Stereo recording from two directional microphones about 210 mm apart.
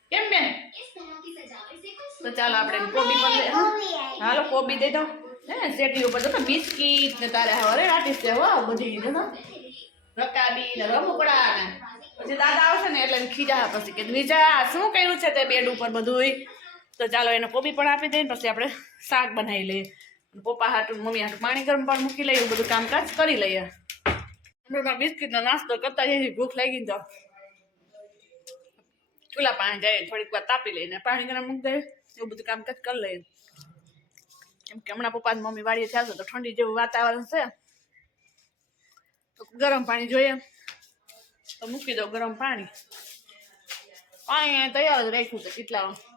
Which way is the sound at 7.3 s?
15° left (ahead or behind).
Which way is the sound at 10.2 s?
35° left (ahead or behind).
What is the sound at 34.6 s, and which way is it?
Speech, centre (ahead or behind).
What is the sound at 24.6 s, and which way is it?
Speech, 10° left (ahead or behind).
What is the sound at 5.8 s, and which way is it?
A woman's voice, 10° left (ahead or behind).